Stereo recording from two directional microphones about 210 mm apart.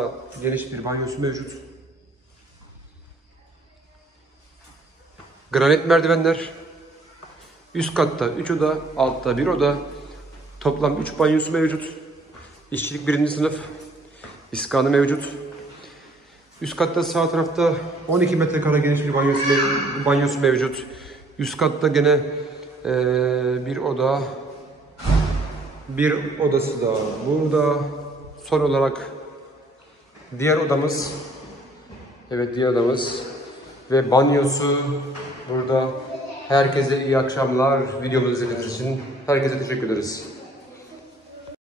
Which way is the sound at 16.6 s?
Centre (ahead or behind).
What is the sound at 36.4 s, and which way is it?
A man's voice, 15° left (ahead or behind).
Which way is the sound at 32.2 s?
20° left (ahead or behind).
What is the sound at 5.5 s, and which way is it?
A man's voice, centre (ahead or behind).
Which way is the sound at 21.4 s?
Centre (ahead or behind).